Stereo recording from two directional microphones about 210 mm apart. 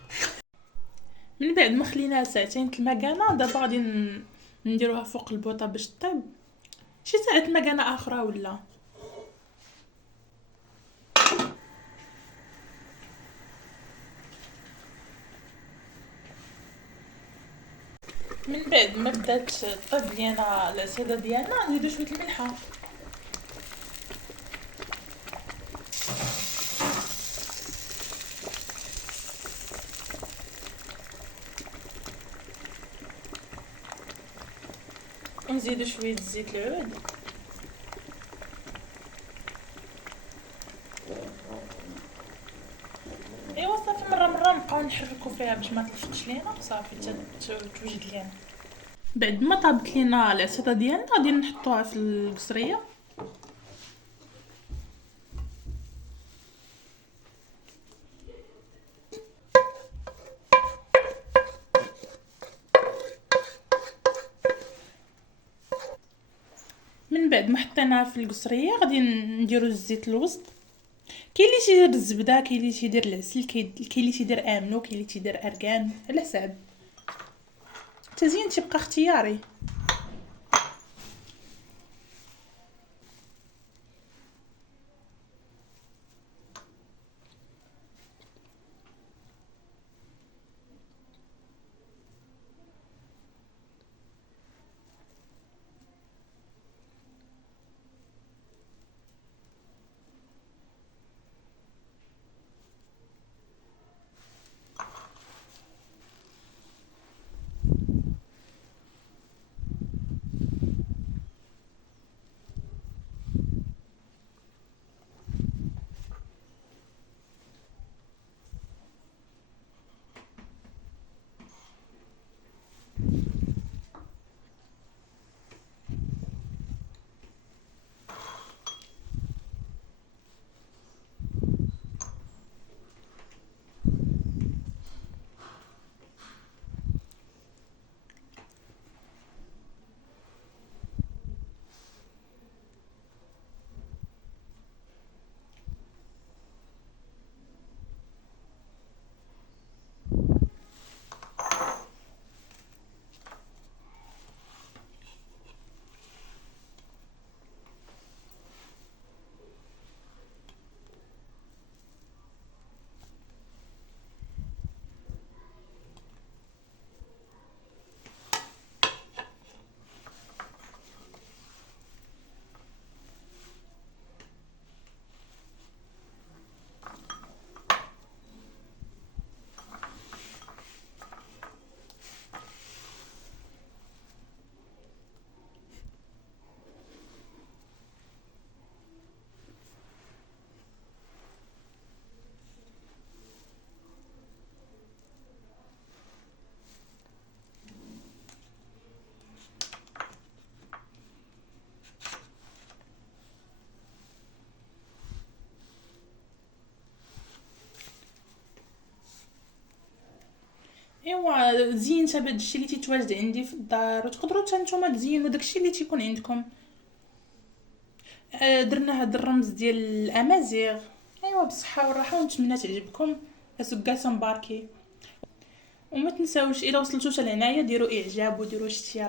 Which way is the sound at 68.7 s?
35° left (ahead or behind).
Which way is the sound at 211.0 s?
35° left (ahead or behind).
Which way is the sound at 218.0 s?
40° left (ahead or behind).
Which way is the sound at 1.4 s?
40° left (ahead or behind).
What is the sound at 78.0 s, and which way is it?
A woman's voice, 45° left (ahead or behind).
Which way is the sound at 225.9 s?
35° left (ahead or behind).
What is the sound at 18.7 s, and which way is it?
Speech, 25° right (ahead or behind).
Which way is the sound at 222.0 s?
35° left (ahead or behind).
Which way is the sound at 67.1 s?
40° left (ahead or behind).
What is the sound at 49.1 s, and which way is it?
A woman's voice, 35° left (ahead or behind).